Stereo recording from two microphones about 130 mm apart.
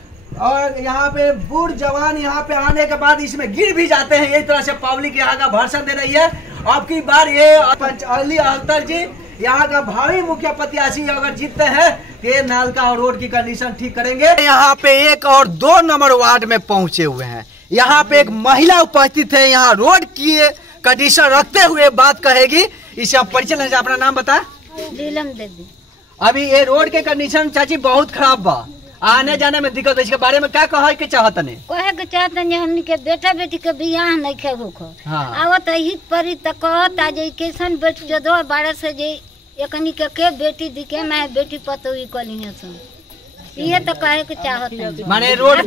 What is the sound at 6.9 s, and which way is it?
A man's voice, 20° right (ahead or behind).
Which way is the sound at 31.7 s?
5° left (ahead or behind).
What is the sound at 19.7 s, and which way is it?
A man's voice, 20° right (ahead or behind).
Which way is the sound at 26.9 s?
5° right (ahead or behind).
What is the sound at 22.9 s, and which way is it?
Speech, 15° right (ahead or behind).